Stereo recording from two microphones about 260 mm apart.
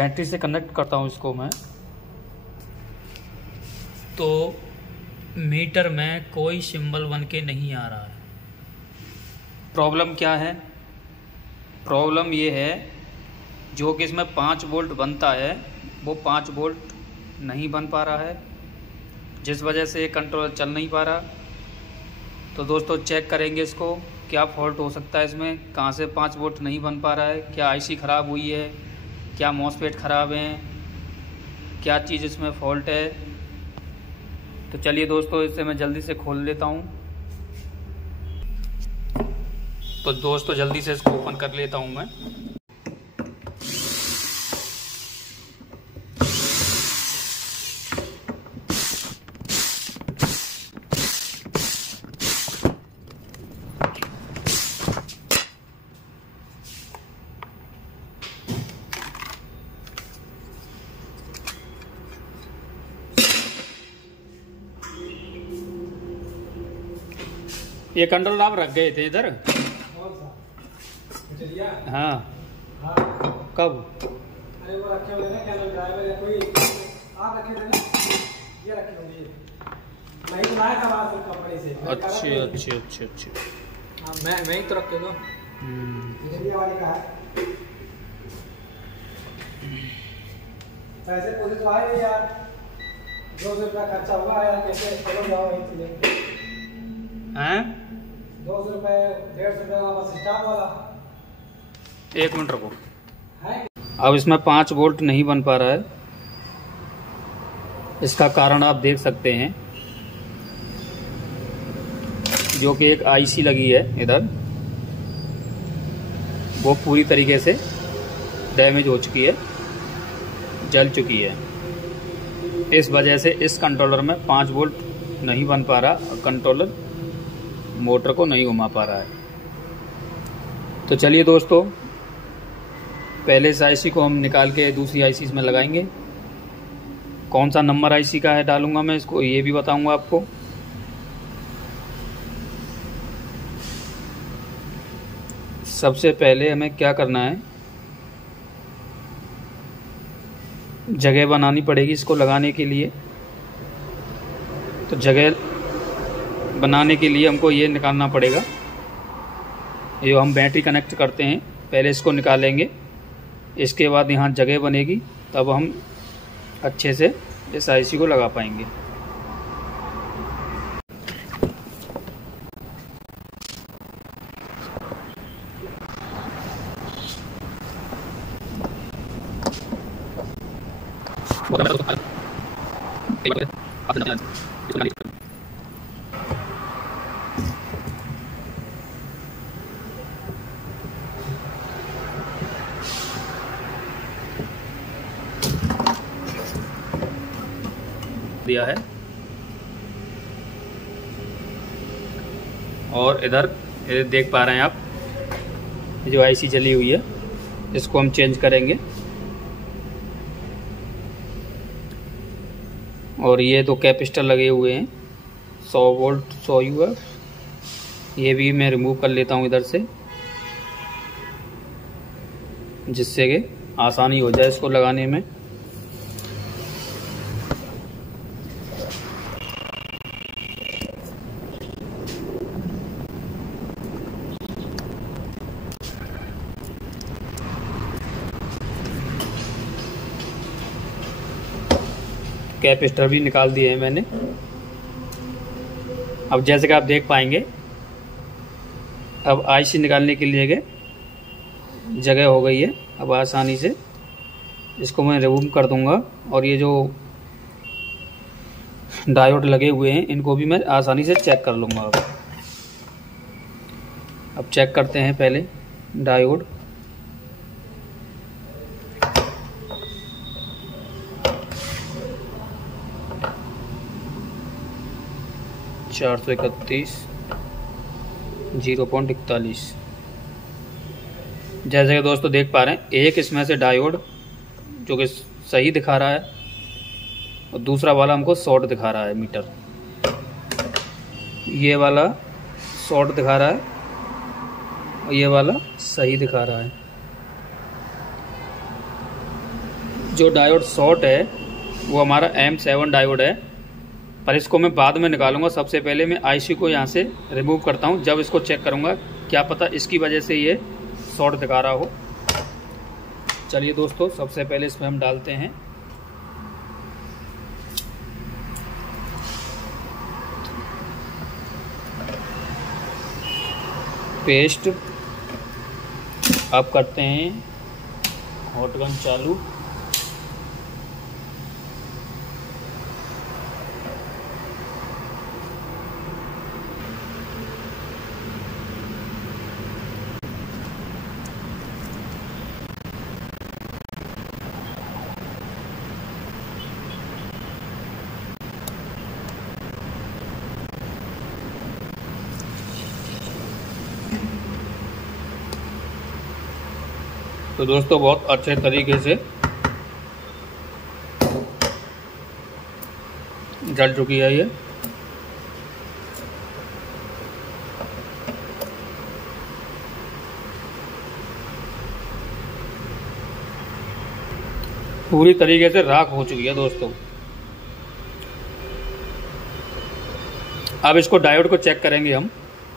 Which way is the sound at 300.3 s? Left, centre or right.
Centre.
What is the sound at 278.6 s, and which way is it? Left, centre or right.
Speech, centre.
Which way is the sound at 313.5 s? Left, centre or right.
Centre.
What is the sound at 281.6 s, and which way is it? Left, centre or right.
A man's voice, centre.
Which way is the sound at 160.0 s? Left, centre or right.
Centre.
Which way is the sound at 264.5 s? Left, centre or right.
Centre.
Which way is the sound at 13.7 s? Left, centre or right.
Left.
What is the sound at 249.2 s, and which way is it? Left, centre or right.
Speech, centre.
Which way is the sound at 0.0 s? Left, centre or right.
Centre.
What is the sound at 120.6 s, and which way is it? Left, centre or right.
A man's voice, centre.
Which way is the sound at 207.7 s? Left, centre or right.
Centre.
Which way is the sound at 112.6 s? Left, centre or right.
Centre.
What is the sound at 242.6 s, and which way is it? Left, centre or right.
Speech, centre.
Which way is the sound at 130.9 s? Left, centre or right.
Centre.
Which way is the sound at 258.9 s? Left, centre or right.
Centre.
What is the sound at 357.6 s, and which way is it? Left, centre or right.
Speech, centre.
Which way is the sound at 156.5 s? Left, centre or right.
Centre.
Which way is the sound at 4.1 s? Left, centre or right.
Centre.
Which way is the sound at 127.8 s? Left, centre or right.
Centre.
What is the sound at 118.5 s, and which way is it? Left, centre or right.
Speech, centre.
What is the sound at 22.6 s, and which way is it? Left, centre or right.
A man's voice, left.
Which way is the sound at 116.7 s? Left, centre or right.
Centre.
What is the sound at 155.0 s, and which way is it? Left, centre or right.
Speech, centre.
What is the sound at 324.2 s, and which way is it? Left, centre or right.
Speech, centre.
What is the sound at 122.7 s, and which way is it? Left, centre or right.
A man's voice, centre.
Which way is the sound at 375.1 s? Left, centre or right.
Centre.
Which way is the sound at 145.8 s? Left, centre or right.
Centre.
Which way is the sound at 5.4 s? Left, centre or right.
Centre.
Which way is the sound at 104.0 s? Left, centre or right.
Centre.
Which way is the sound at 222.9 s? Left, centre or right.
Centre.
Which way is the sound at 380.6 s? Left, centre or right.
Centre.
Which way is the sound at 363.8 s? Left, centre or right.
Centre.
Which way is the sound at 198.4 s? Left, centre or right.
Centre.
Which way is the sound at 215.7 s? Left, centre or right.
Centre.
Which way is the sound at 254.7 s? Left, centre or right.
Centre.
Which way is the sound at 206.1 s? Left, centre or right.
Centre.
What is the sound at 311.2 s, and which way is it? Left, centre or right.
Speech, centre.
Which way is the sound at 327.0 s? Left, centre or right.
Centre.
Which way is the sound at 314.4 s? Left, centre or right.
Centre.